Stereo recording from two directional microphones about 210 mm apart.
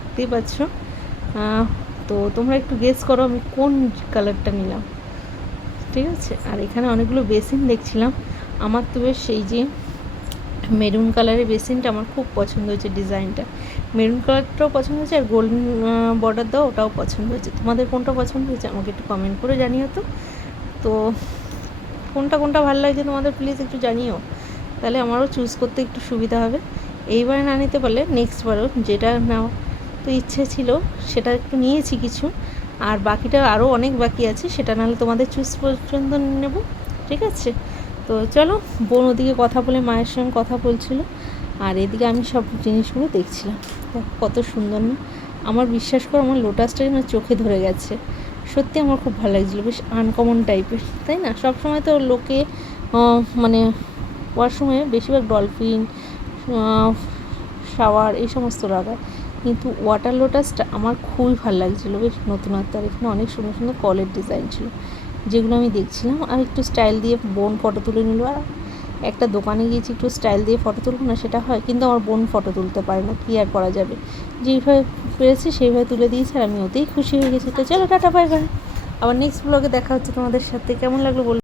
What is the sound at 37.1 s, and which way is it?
Speech, centre (ahead or behind).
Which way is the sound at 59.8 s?
5° left (ahead or behind).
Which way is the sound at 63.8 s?
Centre (ahead or behind).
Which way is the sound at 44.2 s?
Centre (ahead or behind).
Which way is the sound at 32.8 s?
5° left (ahead or behind).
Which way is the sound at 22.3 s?
5° left (ahead or behind).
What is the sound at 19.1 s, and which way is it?
A woman's voice, 5° left (ahead or behind).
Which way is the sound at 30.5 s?
5° left (ahead or behind).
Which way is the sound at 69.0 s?
5° left (ahead or behind).